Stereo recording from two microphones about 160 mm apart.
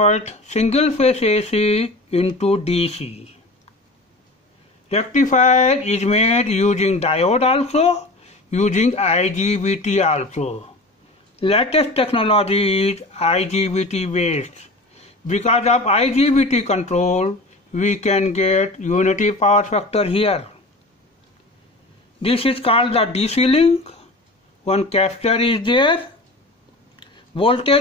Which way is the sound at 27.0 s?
30° left (ahead or behind).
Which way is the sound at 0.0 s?
45° left (ahead or behind).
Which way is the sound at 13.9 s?
40° left (ahead or behind).